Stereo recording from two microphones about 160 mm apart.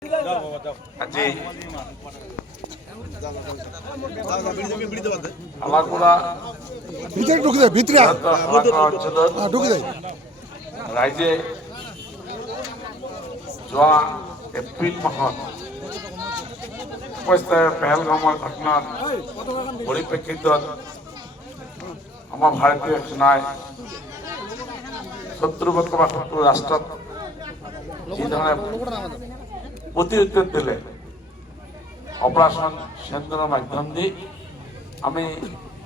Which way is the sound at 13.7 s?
10° left (ahead or behind).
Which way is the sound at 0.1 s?
40° left (ahead or behind).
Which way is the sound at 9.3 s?
40° right (ahead or behind).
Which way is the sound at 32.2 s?
25° left (ahead or behind).